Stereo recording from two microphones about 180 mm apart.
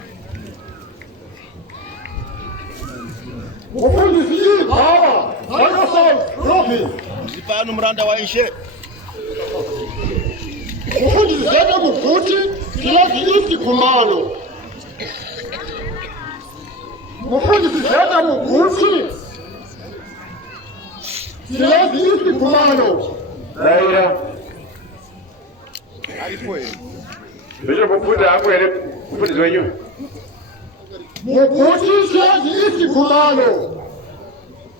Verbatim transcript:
Mzipano mranda wa ishe. Kuhundi zeta mkuti kila kiiti kumano. Kuhundi zeta mkuti kila kiiti kumano. Laila. Alipoe. Bejo kuputa hapo ele kuputa zwenyu. Mkuti kila kiiti kumano.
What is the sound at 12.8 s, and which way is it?
A man's voice, 40° right (ahead or behind).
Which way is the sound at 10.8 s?
50° right (ahead or behind).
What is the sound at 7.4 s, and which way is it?
A man's voice, 45° right (ahead or behind).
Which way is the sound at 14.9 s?
65° right (ahead or behind).